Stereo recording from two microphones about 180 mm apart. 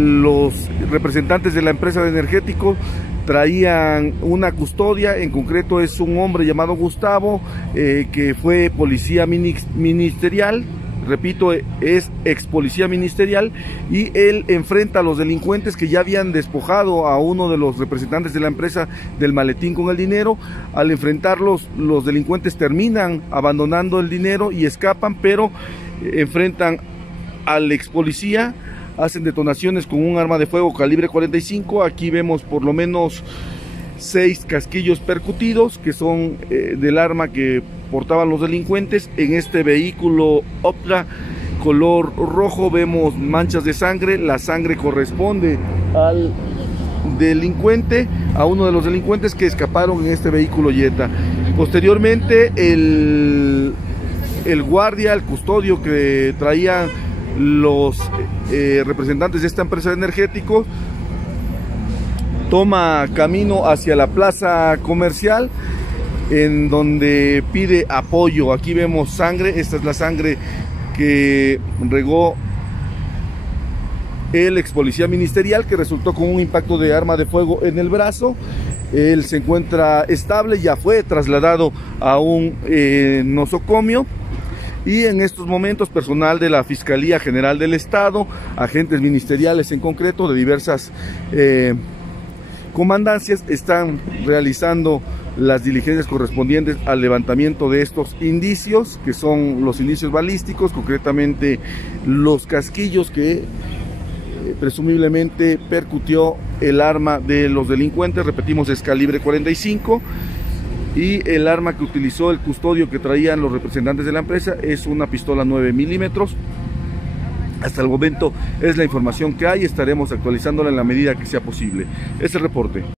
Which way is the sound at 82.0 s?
10° left (ahead or behind).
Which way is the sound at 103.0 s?
25° left (ahead or behind).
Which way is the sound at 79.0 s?
20° left (ahead or behind).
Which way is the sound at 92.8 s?
15° left (ahead or behind).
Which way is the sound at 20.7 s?
15° left (ahead or behind).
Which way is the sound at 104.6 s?
25° left (ahead or behind).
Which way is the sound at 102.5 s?
15° left (ahead or behind).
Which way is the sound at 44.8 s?
10° right (ahead or behind).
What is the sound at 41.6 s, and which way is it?
Speech, 5° left (ahead or behind).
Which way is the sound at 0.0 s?
15° left (ahead or behind).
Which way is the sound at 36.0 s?
15° left (ahead or behind).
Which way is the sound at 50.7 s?
5° left (ahead or behind).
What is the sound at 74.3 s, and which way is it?
Speech, 5° left (ahead or behind).